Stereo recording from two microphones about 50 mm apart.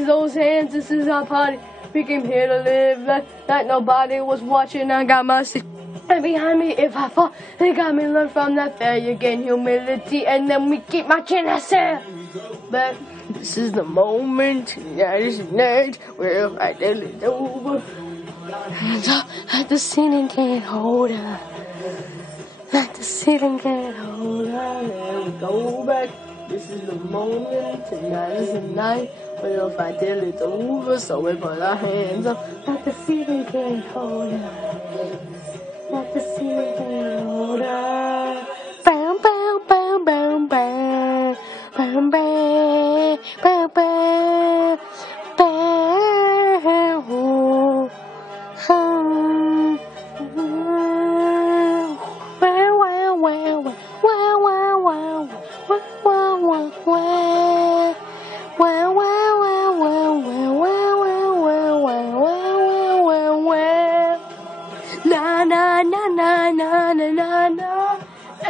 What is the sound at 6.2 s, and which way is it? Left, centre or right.
Speech, centre.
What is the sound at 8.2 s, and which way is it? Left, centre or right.
Speech, centre.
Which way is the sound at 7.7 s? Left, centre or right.
Centre.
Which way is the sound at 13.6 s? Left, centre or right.
Left.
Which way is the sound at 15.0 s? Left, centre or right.
Left.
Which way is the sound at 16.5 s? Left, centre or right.
Left.